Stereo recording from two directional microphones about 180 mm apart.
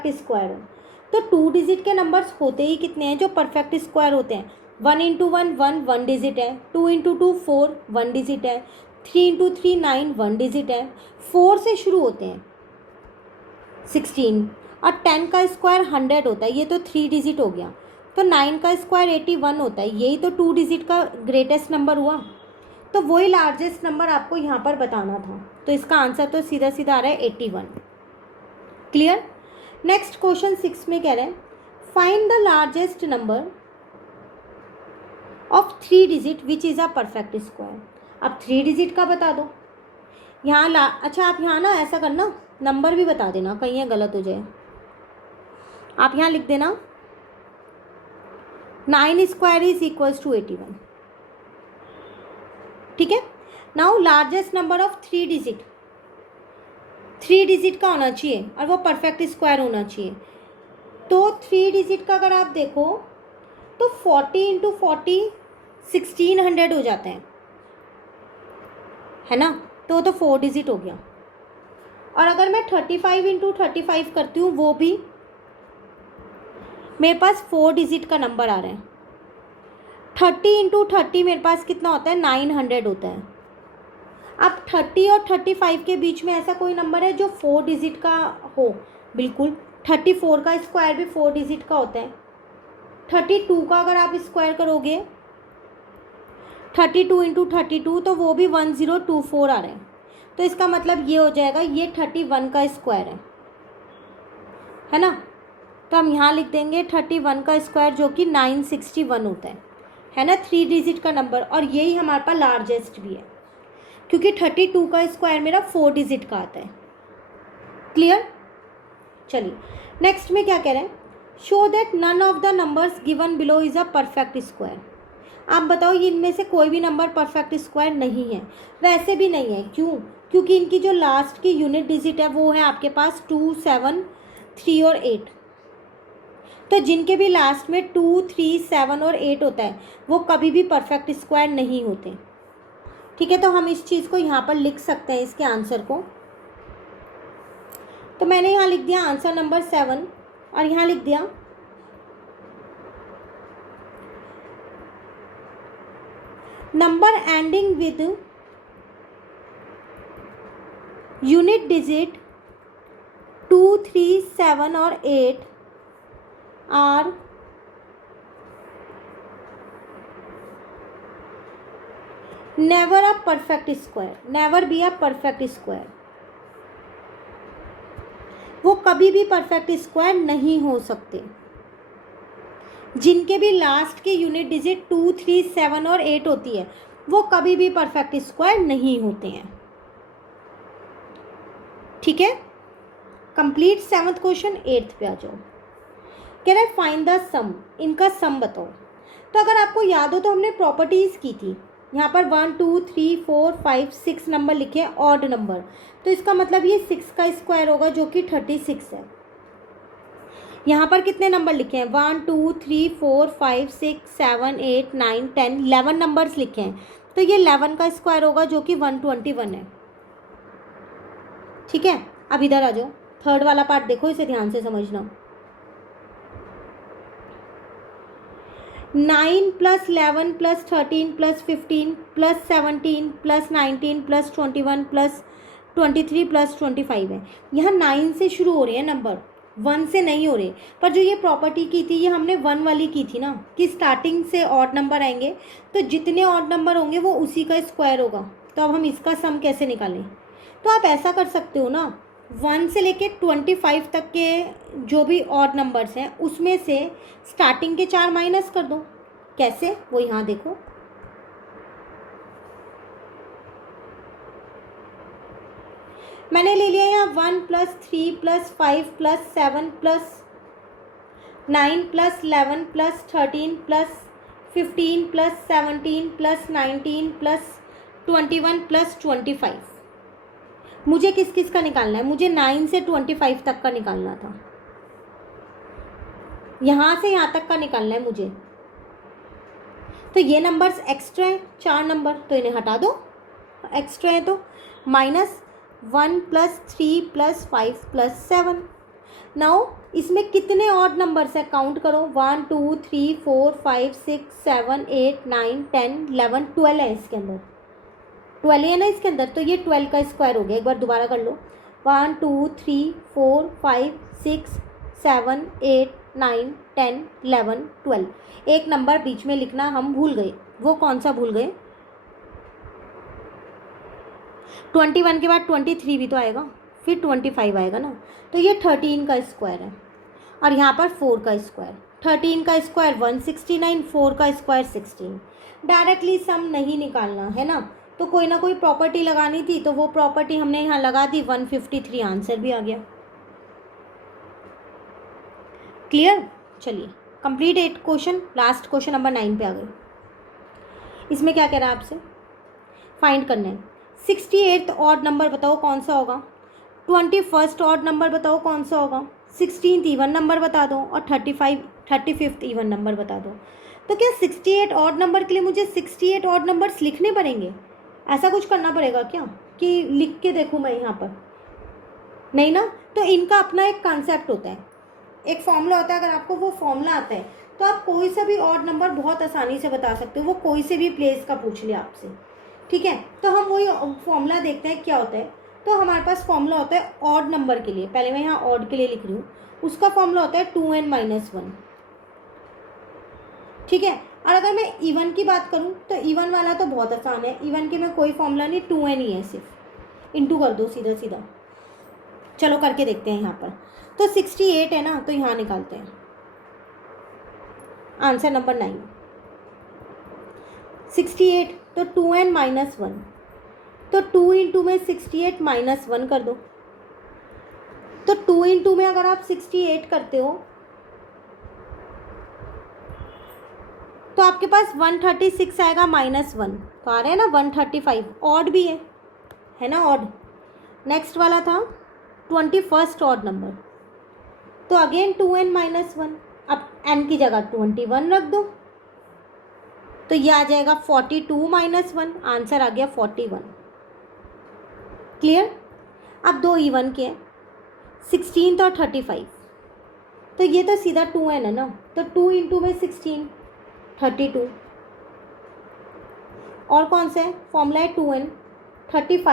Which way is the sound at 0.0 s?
35° right (ahead or behind).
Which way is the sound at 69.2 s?
35° right (ahead or behind).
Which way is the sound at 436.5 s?
30° right (ahead or behind).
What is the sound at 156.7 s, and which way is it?
A woman's voice, 35° right (ahead or behind).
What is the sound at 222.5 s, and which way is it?
A woman's voice, 35° right (ahead or behind).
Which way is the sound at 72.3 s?
35° right (ahead or behind).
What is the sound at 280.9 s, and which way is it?
A woman's voice, 30° right (ahead or behind).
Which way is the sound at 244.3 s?
45° right (ahead or behind).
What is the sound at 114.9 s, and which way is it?
A woman's voice, 30° right (ahead or behind).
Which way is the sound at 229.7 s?
35° right (ahead or behind).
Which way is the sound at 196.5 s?
35° right (ahead or behind).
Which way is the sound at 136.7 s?
35° right (ahead or behind).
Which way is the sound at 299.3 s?
35° right (ahead or behind).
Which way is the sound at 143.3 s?
35° right (ahead or behind).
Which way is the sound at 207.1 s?
30° right (ahead or behind).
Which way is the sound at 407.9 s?
40° right (ahead or behind).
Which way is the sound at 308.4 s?
30° right (ahead or behind).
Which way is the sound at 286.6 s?
30° right (ahead or behind).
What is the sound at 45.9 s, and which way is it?
A woman's voice, 35° right (ahead or behind).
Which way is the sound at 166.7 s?
35° right (ahead or behind).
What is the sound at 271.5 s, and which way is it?
A woman's voice, 40° right (ahead or behind).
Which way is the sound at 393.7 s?
45° right (ahead or behind).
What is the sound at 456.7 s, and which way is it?
A woman's voice, 35° right (ahead or behind).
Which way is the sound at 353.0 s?
30° right (ahead or behind).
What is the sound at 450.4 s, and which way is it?
A woman's voice, 35° right (ahead or behind).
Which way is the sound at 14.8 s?
30° right (ahead or behind).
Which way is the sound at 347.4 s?
35° right (ahead or behind).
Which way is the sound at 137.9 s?
30° right (ahead or behind).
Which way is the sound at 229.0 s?
35° right (ahead or behind).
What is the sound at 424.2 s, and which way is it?
A woman's voice, 35° right (ahead or behind).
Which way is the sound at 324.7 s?
30° right (ahead or behind).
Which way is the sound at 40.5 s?
30° right (ahead or behind).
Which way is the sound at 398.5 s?
35° right (ahead or behind).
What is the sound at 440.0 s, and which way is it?
A woman's voice, 35° right (ahead or behind).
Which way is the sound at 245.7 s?
35° right (ahead or behind).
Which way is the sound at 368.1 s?
40° right (ahead or behind).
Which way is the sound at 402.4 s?
40° right (ahead or behind).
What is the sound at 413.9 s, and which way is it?
A woman's voice, 30° right (ahead or behind).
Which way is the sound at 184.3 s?
35° right (ahead or behind).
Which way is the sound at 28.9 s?
35° right (ahead or behind).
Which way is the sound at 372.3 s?
30° right (ahead or behind).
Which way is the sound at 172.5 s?
25° right (ahead or behind).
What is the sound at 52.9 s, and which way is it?
A woman's voice, 35° right (ahead or behind).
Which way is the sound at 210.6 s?
35° right (ahead or behind).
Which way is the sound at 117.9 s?
25° right (ahead or behind).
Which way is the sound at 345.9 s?
35° right (ahead or behind).